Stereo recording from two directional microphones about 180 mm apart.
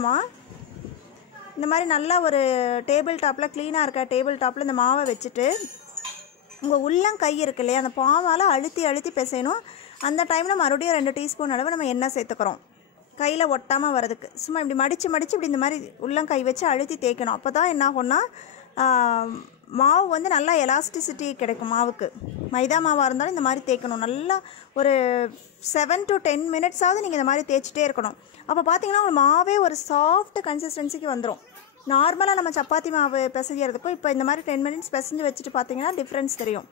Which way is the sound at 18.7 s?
40° left (ahead or behind).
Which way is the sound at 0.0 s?
30° left (ahead or behind).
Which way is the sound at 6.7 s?
40° left (ahead or behind).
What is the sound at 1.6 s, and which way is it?
A woman's voice, 35° left (ahead or behind).